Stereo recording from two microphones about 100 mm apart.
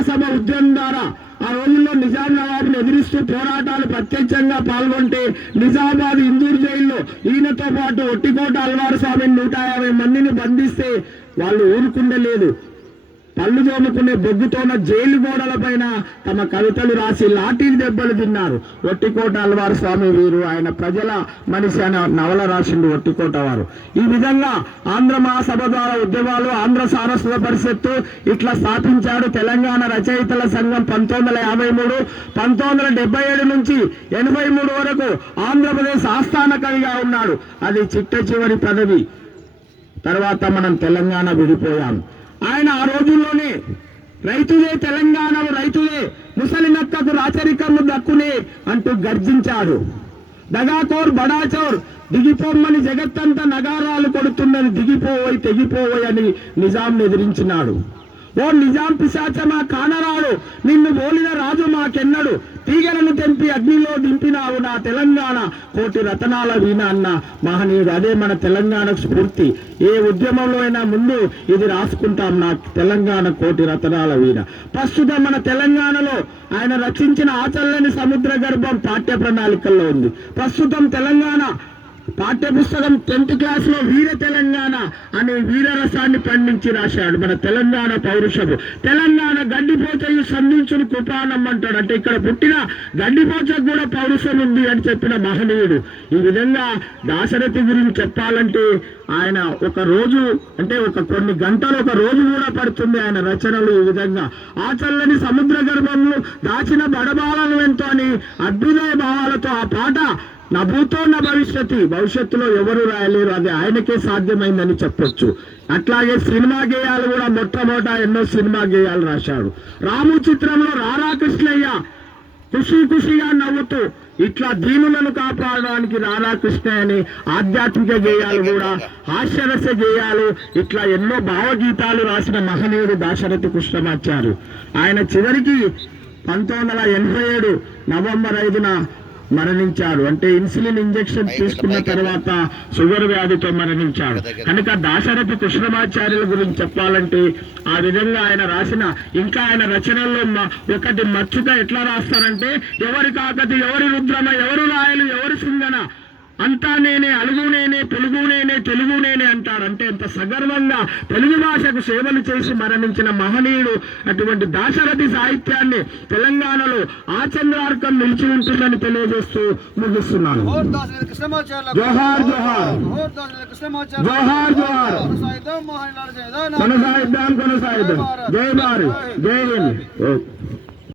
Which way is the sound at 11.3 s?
20° right (ahead or behind).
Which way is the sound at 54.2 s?
35° right (ahead or behind).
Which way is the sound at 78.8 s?
5° right (ahead or behind).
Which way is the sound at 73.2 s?
30° right (ahead or behind).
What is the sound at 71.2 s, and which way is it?
A man's voice, 35° right (ahead or behind).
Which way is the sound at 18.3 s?
35° right (ahead or behind).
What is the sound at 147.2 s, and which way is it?
A man's voice, 65° left (ahead or behind).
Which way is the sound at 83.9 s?
40° left (ahead or behind).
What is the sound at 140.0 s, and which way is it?
A man's voice, 15° left (ahead or behind).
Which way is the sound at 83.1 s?
10° left (ahead or behind).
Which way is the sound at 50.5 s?
35° right (ahead or behind).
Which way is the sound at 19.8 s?
5° left (ahead or behind).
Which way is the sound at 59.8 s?
30° left (ahead or behind).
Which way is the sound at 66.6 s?
20° right (ahead or behind).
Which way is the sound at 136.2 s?
35° left (ahead or behind).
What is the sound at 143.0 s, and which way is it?
A man's voice, 80° left.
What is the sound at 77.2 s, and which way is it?
Speech, 10° right (ahead or behind).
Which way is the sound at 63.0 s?
35° right (ahead or behind).